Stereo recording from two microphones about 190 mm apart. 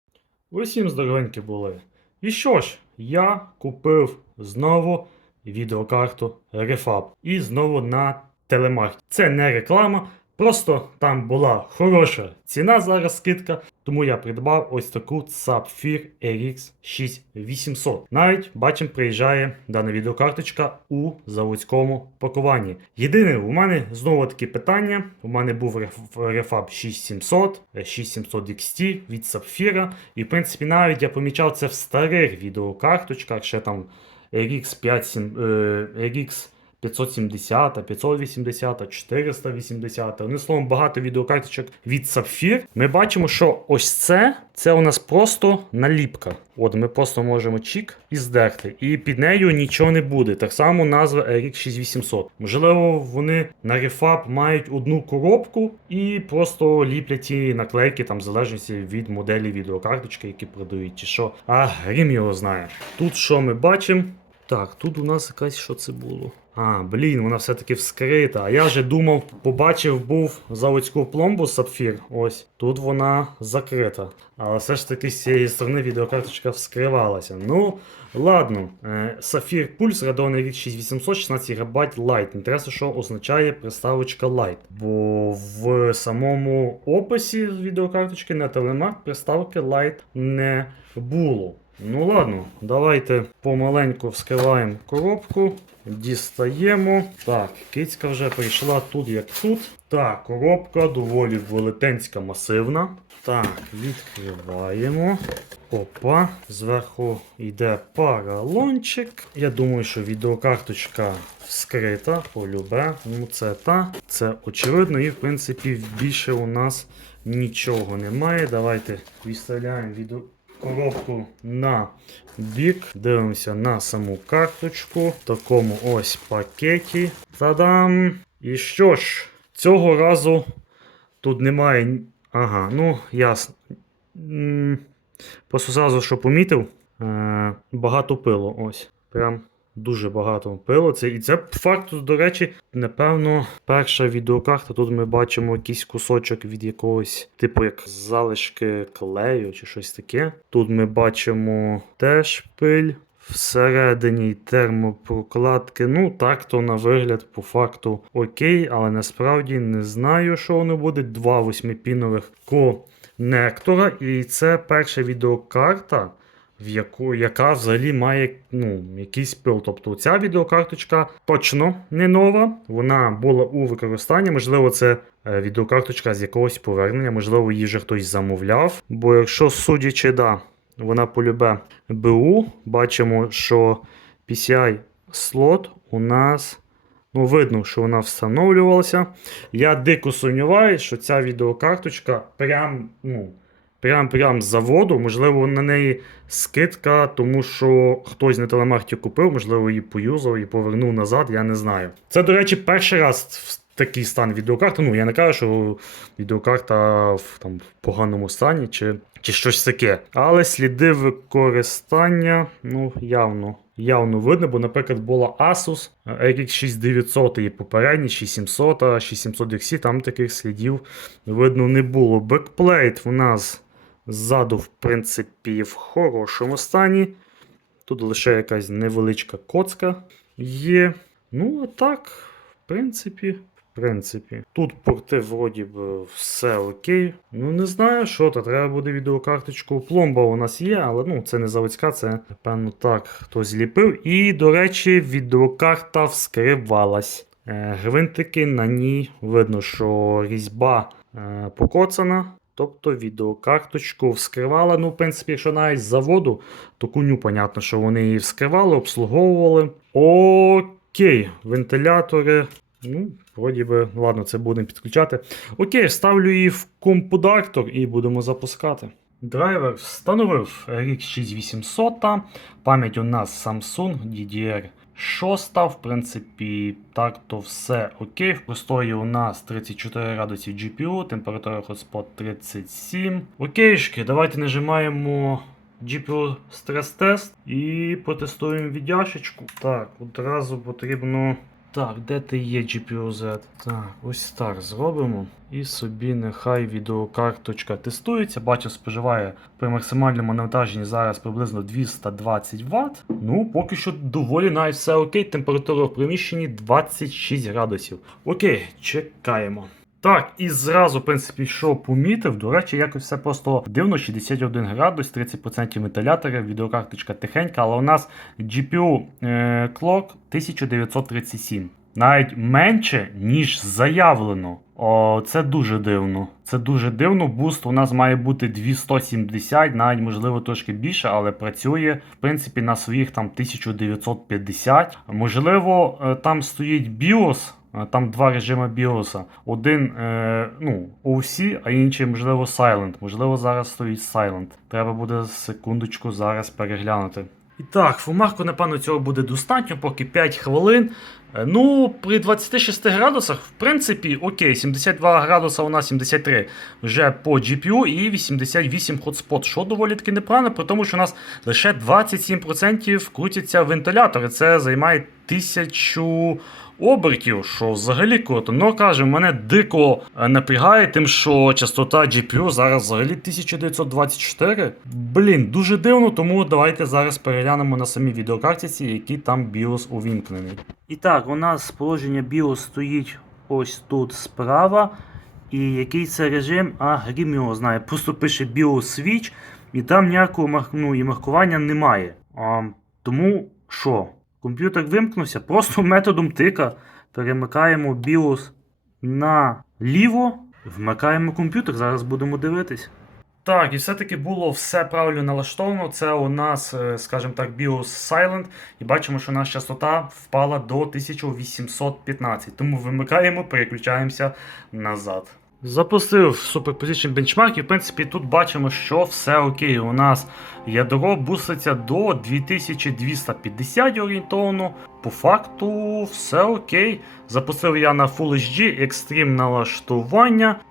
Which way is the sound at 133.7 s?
65° right (ahead or behind).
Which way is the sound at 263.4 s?
55° right (ahead or behind).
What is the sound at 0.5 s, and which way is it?
Speech, 35° right (ahead or behind).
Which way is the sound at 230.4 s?
55° right (ahead or behind).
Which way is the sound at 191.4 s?
50° right (ahead or behind).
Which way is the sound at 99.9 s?
55° right (ahead or behind).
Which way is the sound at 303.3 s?
15° right (ahead or behind).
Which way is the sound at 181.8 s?
55° right (ahead or behind).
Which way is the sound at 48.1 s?
65° right (ahead or behind).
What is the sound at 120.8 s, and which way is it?
Speech, 55° right (ahead or behind).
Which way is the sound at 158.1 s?
50° right (ahead or behind).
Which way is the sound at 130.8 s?
65° right (ahead or behind).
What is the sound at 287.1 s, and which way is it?
Speech, 5° left (ahead or behind).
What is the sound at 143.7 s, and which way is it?
Speech, 35° right (ahead or behind).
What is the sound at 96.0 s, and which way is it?
Speech, 50° right (ahead or behind).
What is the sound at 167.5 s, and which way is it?
Speech, 50° right (ahead or behind).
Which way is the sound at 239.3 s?
50° right (ahead or behind).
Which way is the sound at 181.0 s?
35° right (ahead or behind).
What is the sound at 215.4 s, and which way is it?
Speech, 55° right (ahead or behind).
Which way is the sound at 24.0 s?
45° right (ahead or behind).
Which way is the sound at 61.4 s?
45° right (ahead or behind).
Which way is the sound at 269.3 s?
Centre (ahead or behind).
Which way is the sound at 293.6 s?
15° right (ahead or behind).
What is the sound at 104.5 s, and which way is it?
Speech, 60° right (ahead or behind).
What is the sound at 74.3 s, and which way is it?
Speech, 45° right (ahead or behind).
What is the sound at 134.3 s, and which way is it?
Speech, 65° right (ahead or behind).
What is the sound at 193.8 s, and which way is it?
Speech, 50° right (ahead or behind).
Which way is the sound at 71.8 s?
35° right (ahead or behind).